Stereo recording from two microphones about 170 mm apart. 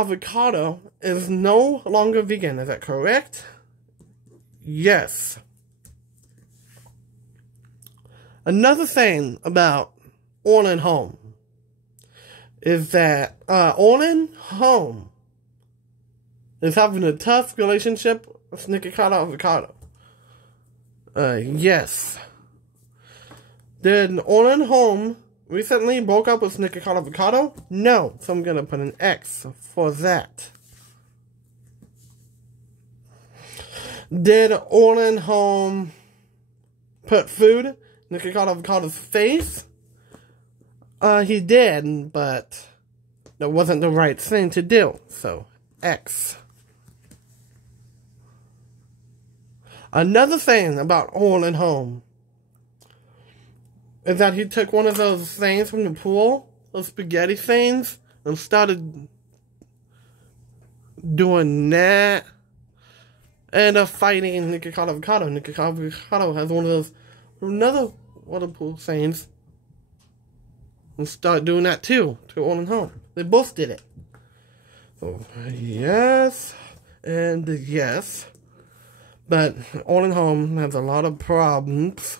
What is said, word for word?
Avocado is no longer vegan. Is that correct? Yes. Another thing about Orland Home is that uh, Orland Home is having a tough relationship with Nikocado Avocado. Uh, yes. Did Orland Home recently broke up with Nikocado Avocado? No. So I'm going to put an X for that. Did Orland Home put food in Nikocado Avocado's face? Uh, he did, but that wasn't the right thing to do. So, X. Another thing about Orland Home is that he took one of those things from the pool, those spaghetti things, and started doing that. And uh, fighting Nikocado Avocado. Nikocado Avocado has one of those, another water pool things, and start doing that too, to Orland Home. They both did it. So, yes, and yes. But Orland Home has a lot of problems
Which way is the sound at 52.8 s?
50° right (ahead or behind).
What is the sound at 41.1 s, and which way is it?
Speech, 55° right (ahead or behind).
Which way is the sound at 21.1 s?
60° right (ahead or behind).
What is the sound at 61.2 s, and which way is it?
Speech, 75° right (ahead or behind).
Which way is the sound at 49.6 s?
60° right (ahead or behind).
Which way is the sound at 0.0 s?
55° right (ahead or behind).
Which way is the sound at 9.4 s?
70° right (ahead or behind).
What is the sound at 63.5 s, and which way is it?
Speech, 75° right (ahead or behind).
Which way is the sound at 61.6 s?
75° right (ahead or behind).